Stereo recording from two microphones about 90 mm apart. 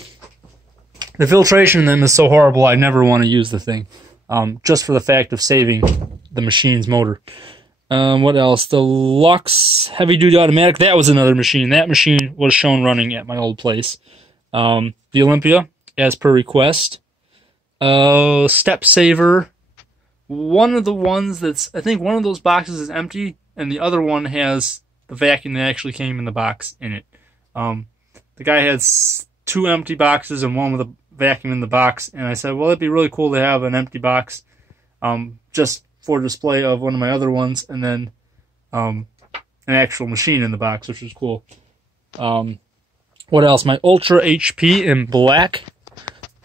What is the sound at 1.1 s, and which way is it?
Speech, 35° right (ahead or behind).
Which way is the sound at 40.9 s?
55° right (ahead or behind).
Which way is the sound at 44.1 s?
10° right (ahead or behind).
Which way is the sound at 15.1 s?
40° right (ahead or behind).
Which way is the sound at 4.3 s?
35° right (ahead or behind).